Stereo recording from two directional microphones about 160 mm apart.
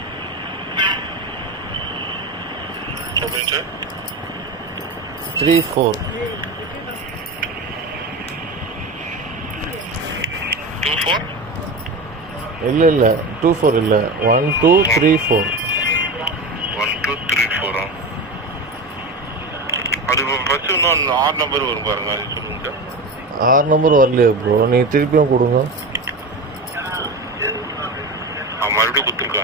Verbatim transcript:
Three four. Two four. இல்ல இல்ல two four இல்ல one two three four. One two three four. அது first இன்னும் ஆறு நம்பர் வரும் பாருங்க, அது சொல்லுங்க சார். ஆறு நம்பர் வரலையே ப்ரோ, நீங்க திருப்பியும் கொடுங்க. மறுபடியும் கொடுத்துருக்கேன்.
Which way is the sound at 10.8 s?
35° right (ahead or behind).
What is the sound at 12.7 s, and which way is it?
Speech, 50° right (ahead or behind).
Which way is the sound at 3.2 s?
25° right (ahead or behind).